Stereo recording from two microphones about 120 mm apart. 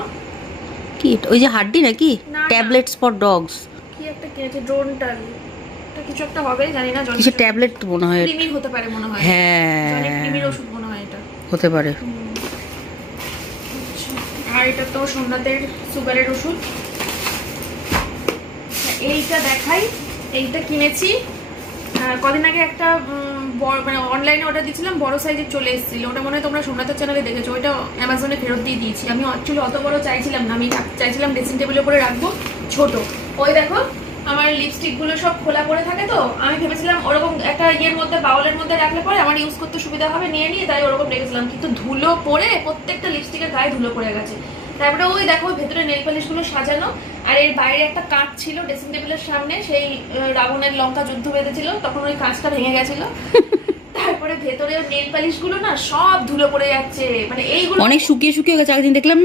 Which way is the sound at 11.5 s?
25° left (ahead or behind).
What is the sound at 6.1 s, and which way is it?
A woman's voice, 35° left (ahead or behind).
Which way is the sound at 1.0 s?
40° left (ahead or behind).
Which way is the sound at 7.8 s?
45° left (ahead or behind).